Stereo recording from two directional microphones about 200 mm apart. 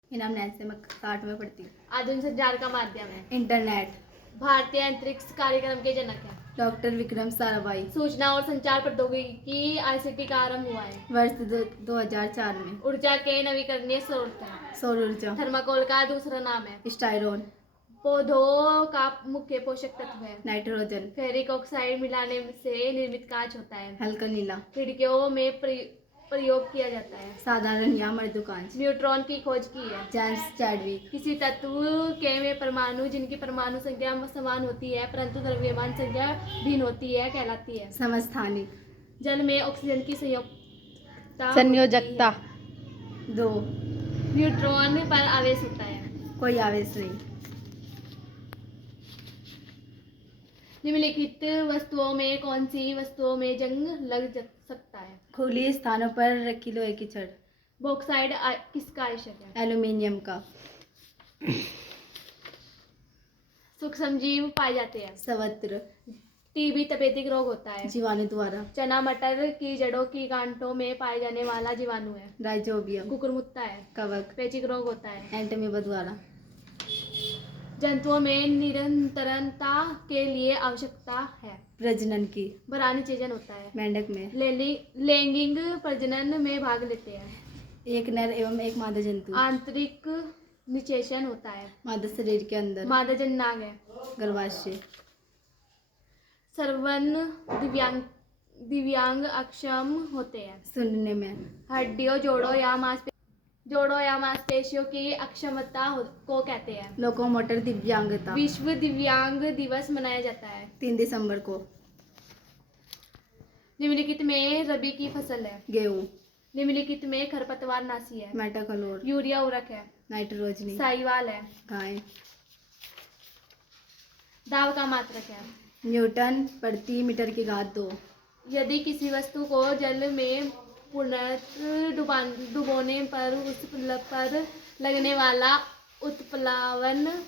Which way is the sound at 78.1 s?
20° left (ahead or behind).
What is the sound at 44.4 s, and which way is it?
A woman's voice, 25° left (ahead or behind).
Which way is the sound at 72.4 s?
10° right (ahead or behind).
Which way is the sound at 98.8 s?
15° left (ahead or behind).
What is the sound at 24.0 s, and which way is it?
A woman's voice, 10° right (ahead or behind).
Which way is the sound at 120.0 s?
15° right (ahead or behind).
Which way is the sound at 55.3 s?
15° right (ahead or behind).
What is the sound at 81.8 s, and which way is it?
A woman's voice, 10° right (ahead or behind).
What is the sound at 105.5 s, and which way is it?
A woman's voice, 15° left (ahead or behind).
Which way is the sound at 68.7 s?
20° left (ahead or behind).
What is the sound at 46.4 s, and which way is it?
A woman's voice, 10° right (ahead or behind).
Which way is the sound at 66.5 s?
25° left (ahead or behind).